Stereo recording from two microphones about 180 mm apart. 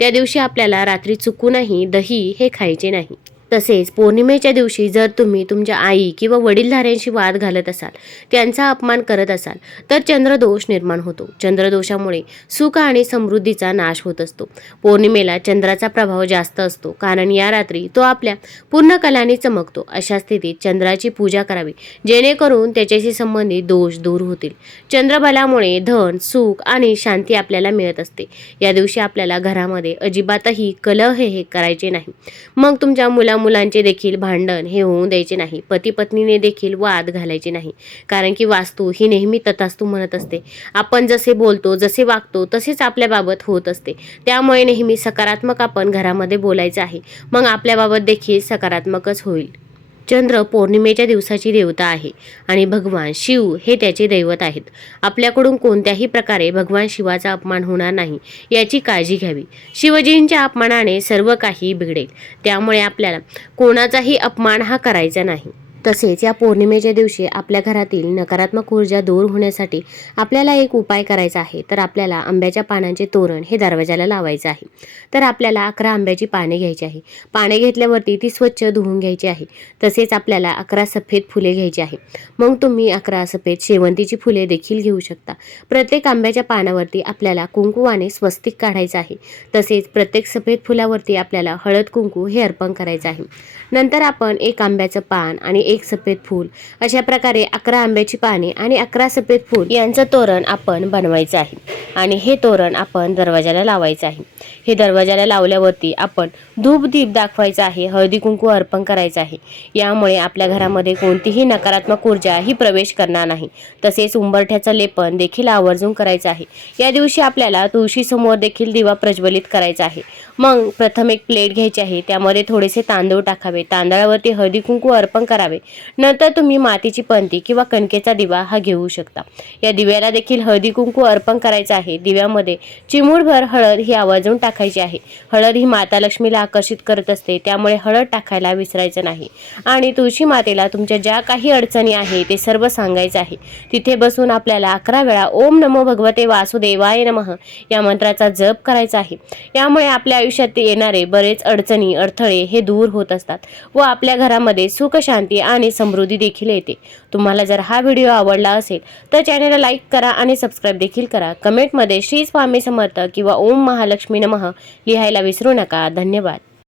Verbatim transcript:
त्या दिवशी आपल्याला रात्री चुकूनही दही हे खायचे नाही. तसेच पौर्णिमेच्या दिवशी जर तुम्ही तुमच्या आई किंवा वडीलधाऱ्यांशी वाद घालत असाल, त्यांचा अपमान करत असाल, तर चंद्रदोष निर्माण होतो. चंद्रदोषामुळे सुख आणि समृद्धीचा नाश होत असतो. पौर्णिमेला चंद्राचा प्रभाव जास्त असतो, कारण या रात्री तो आपल्या पूर्ण कलाने चमकतो. अशा स्थितीत चंद्राची पूजा करावी, जेणेकरून त्याच्याशी संबंधित दोष दूर होतील. चंद्रबलामुळे धन, सुख आणि शांती आपल्याला मिळत असते. या दिवशी आपल्याला घरामध्ये अजिबातही कलह हे करायचे नाही. मग तुमच्या मुला मुलांचे देखील भांडण हे होऊ द्यायचे नाही. पती पत्नीने देखील वाद घालायचे नाही, कारण की वास्तू ही नेहमी तथास्तु म्हणत असते. आपण जसे बोलतो, जसे वागतो, तसेच आपल्याबाबत होत असते. त्यामुळे नेहमी सकारात्मक आपण घरामध्ये बोलायचं आहे. मग आपल्याबाबत देखील सकारात्मकच होईल. चंद्र पौर्णिमेच्या दिवसाची देवता आहे आणि भगवान शिव हे त्याचे दैवत आहेत. आपल्याकडून कोणत्याही प्रकारे भगवान शिवाचा अपमान होणार नाही याची काळजी घ्यावी. शिवजींच्या अपमानाने सर्व काही बिघडेल. त्यामुळे आपल्याला कोणाचाही अपमान हा करायचा नाही. तसेच या पौर्णिमेच्या दिवशी आपल्या घरातील नकारात्मक ऊर्जा दूर होण्यासाठी आपल्याला एक उपाय करायचा आहे. तर आपल्याला आंब्याच्या पानांचे तोरण हे दरवाजाला लावायचं आहे. तर आपल्याला अकरा आंब्याची पाने घ्यायची आहे. पाने घेतल्यावरती ती स्वच्छ धुवून घ्यायची आहे. तसेच आपल्याला अकरा सफेद फुले घ्यायची आहे. मग तुम्ही अकरा सफेद शेवंतीची फुले देखील घेऊ शकता. प्रत्येक आंब्याच्या पानावरती आपल्याला कुंकुवाने स्वस्तिक काढायचं आहे. तसेच प्रत्येक सफेद फुलावरती आपल्याला हळद कुंकू हे अर्पण करायचं आहे. नंतर आपण एक आंब्याचं पान आणि एक सफेद फूल अशा प्रकारे अकरा आंब्याची पाने आणि अकरा सफेद फूल यांचं तोरण आपण बनवायचं आहे. आणि हे तोरण आपण दरवाजाला लावायचं आहे. हे दरवाजाला लावल्यावरती आपण धूप दीप दाखवायचा आहे. हळदी कुंकू अर्पण करायचं आहे. यामुळे आपल्या घरामध्ये कोणतीही नकारात्मक ऊर्जा ही प्रवेश करणार नाही. तसेच उंबरठ्याचं लेपन देखील आवर्जून करायचं आहे. या दिवशी आपल्याला तुळशी समोर देखील दिवा प्रज्वलित करायचा आहे. मग प्रथम एक प्लेट घ्यायची आहे. त्यामध्ये थोडेसे तांदूळ टाकावे. तांदळावरती हळदी कुंकू अर्पण करावे. नंतर तुम्ही मातीची पंती किंवा कणकेचा दिवा हा घेऊ शकता. या दिव्याला देखील हळदी कुंकू अर्पण करायचं आहे. दिव्यामध्ये चिमूटभर हळद ही आवर्जून टाकायची आहे. हळद ही माता लक्ष्मीला आकर्षित करत असते. त्यामुळे हळद टाकायला विसरायचं नाही. आणि तुळशी मातेला तुमच्या ज्या काही अडचणी आहे ते सर्व सांगायचं आहे. तिथे बसून आपल्याला अकरा वेळा ओम नमो भगवते वासुदेवाय नमः या मंत्राचा जप करायचा आहे. यामुळे आपल्या आयुष्यात येणारे बरेच अडचणी अडथळे हे दूर होत असतात व आपल्या घरामध्ये सुख शांती आणि समृद्धी देखील येते. तुम्हाला जर हा व्हिडिओ आवडला असेल तर चॅनलला लाईक करा आणि सबस्क्राईब देखील करा. कमेंटमध्ये श्री स्वामी समर्थ किंवा ओम महालक्ष्मी नमः लिहायला विसरू नका. धन्यवाद.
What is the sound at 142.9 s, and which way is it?
A woman's voice, 10° left (ahead or behind).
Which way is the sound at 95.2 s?
15° left (ahead or behind).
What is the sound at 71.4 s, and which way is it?
A woman's voice, 15° left (ahead or behind).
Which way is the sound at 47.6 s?
5° left (ahead or behind).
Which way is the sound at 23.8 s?
5° left (ahead or behind).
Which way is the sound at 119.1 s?
15° left (ahead or behind).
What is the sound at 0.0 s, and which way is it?
Speech, 5° left (ahead or behind).